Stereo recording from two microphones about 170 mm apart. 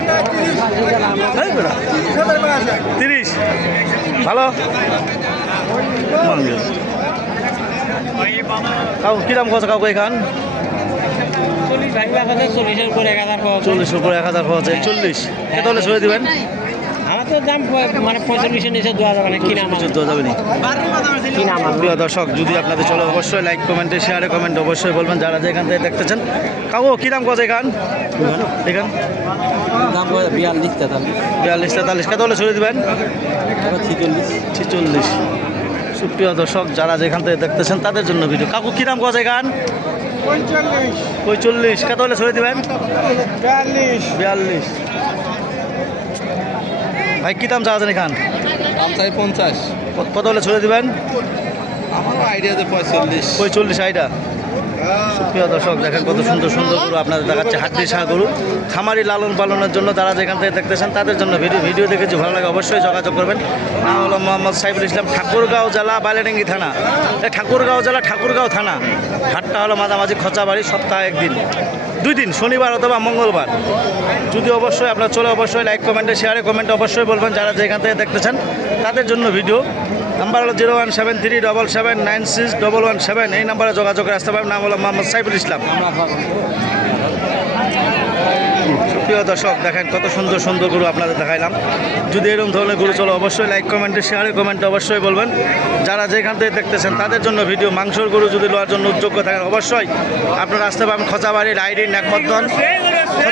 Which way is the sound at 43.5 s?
40° right (ahead or behind).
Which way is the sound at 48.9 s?
80° left.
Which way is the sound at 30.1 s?
35° right (ahead or behind).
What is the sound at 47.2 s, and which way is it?
A man's voice, 5° right (ahead or behind).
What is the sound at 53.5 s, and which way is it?
A man's voice, centre (ahead or behind).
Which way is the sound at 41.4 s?
5° left (ahead or behind).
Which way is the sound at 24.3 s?
Centre (ahead or behind).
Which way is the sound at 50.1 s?
Centre (ahead or behind).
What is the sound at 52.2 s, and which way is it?
Speech, 75° left (ahead or behind).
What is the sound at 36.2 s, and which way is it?
Speech, 5° right (ahead or behind).